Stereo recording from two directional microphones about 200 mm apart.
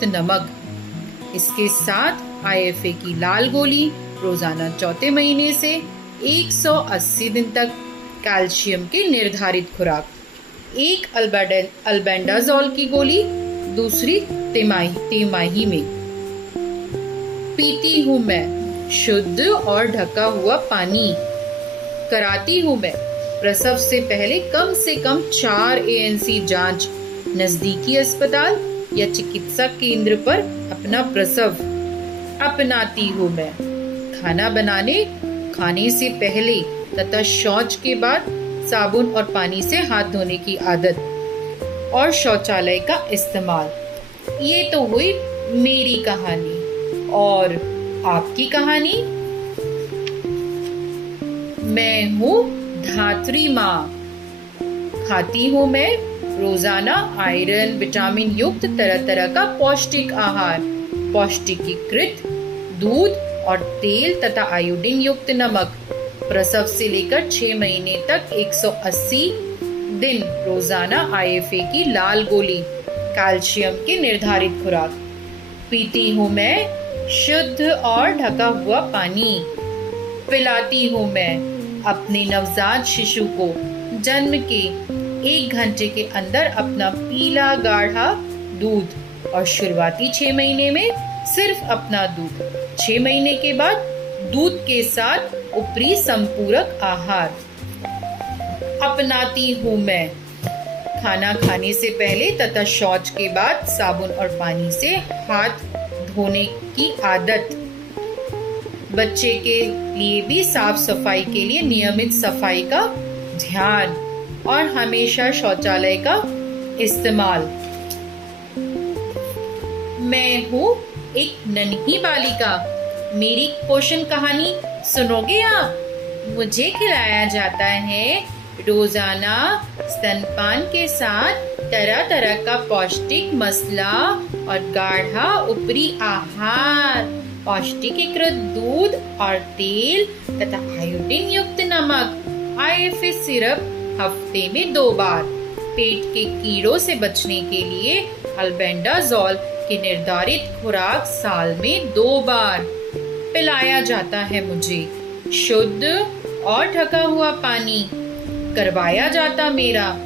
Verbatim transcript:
नमक। इसके साथ आई एफ ए की लाल गोली रोजाना चौथे महीने से एक सौ अस्सी दिन तक कैल्शियम की निर्धारित खुराक, एक अल्बेंडाजोल की गोली दूसरी तिमाही तिमाही में। पीती हूँ मैं शुद्ध और ढका हुआ पानी। कराती हूँ मैं प्रसव से पहले कम से कम चार ए एन सी जांच नजदीकी अस्पताल या चिकित्सा केंद्र पर अपना प्रसव। अपनाती हूँ मैं खाना बनाने खाने से पहले तथा शौच के बाद साबुन और पानी से हाथ धोने की आदत और शौचालय का इस्तेमाल। ये तो हुई मेरी कहानी, और आपकी कहानी? मैं हूँ धात्री माँ। खाती हूँ मैं रोजाना आयरन विटामिन युक्त तरह तरह का पौष्टिक आहार, पौष्टिकीकृत दूध और तेल तथा आयोडीन युक्त नमक। प्रसव से लेकर छह महीने तक एक सौ अस्सी दिन रोजाना आई एफ ए की लाल गोली, कैल्शियम की निर्धारित खुराक। पीती हूँ मैं शुद्ध और ढका हुआ पानी। पिलाती हूँ मैं अपने नवजात शिशु को जन्म के एक घंटे के अंदर अपना पीला गाढ़ा दूध, और शुरुआती छह महीने में सिर्फ अपना दूध। छह महीने के बाद दूध के साथ ऊपरी संपूरक आहार। अपनाती हूँ मैं खाना खाने से पहले तथा शौच के बाद साबुन और पानी से हाथ धोने की आदत। बच्चे के लिए भी साफ सफाई के लिए नियमित सफाई का ध्यान और हमेशा शौचालय का इस्तेमाल। मैं हूँ एक नन्ही बालिका। मेरी पोषण कहानी सुनोगे आप? मुझे खिलाया जाता है रोजाना स्तनपान के साथ तरह तरह का पौष्टिक मसला और गाढ़ा ऊपरी आहार, पौष्टिकीकृत दूध और तेल तथा आयोडीन युक्त नमक। आई एफ ए सिरप हफ्ते में दो बार। पेट के कीड़ों से बचने के लिए अल्बेंडाजोल की निर्धारित खुराक साल में दो बार पिलाया जाता है मुझे। शुद्ध और ढका हुआ पानी करवाया जाता मेरा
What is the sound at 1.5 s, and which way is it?
Speech, 10° left (ahead or behind).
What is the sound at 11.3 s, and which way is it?
Speech, 15° left (ahead or behind).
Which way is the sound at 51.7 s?
15° left (ahead or behind).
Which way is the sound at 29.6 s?
15° left (ahead or behind).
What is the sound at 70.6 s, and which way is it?
A woman's voice, 10° left (ahead or behind).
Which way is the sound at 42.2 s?
45° right (ahead or behind).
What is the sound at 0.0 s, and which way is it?
Speech, 15° left (ahead or behind).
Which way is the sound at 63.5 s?
15° left (ahead or behind).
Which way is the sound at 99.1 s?
15° left (ahead or behind).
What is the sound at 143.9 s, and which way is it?
A woman's voice, 10° left (ahead or behind).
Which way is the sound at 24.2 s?
15° left (ahead or behind).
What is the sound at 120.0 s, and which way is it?
A woman's voice, 10° left (ahead or behind).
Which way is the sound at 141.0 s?
10° left (ahead or behind).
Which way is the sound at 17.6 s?
15° left (ahead or behind).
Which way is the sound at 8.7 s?
15° left (ahead or behind).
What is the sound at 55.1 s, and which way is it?
A woman's voice, 15° left (ahead or behind).